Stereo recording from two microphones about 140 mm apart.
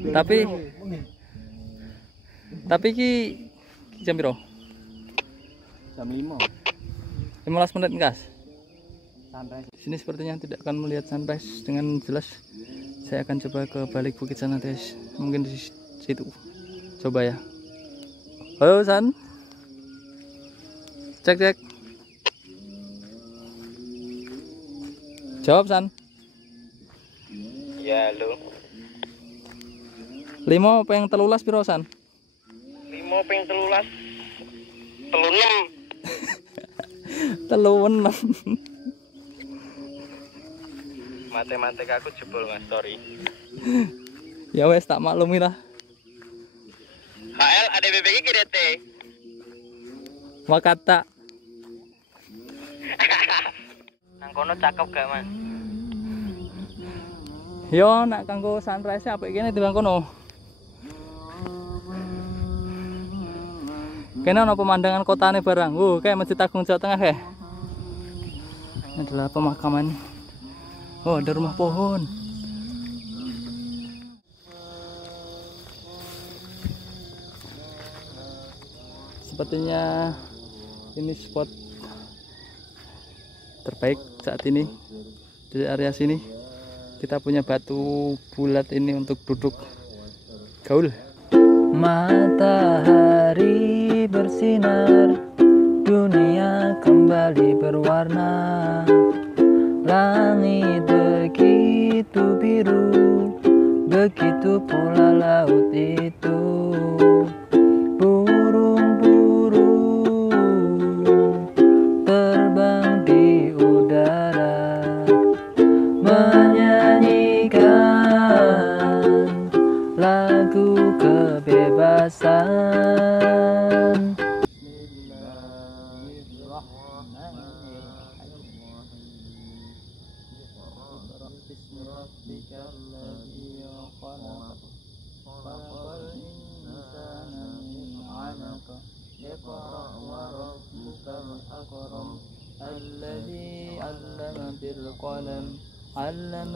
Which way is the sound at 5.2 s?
45° left (ahead or behind).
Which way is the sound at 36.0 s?
40° left (ahead or behind).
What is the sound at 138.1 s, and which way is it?
Cricket, 20° right (ahead or behind).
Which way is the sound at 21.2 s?
25° left (ahead or behind).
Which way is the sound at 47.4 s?
90° left.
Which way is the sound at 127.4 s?
45° right (ahead or behind).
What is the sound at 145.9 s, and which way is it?
Cricket, 20° right (ahead or behind).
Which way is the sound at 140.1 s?
45° right (ahead or behind).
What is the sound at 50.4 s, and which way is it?
Speech, 65° left (ahead or behind).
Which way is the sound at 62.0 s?
80° left.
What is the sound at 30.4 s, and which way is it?
Speech, 50° left (ahead or behind).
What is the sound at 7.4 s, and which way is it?
Speech, 15° right (ahead or behind).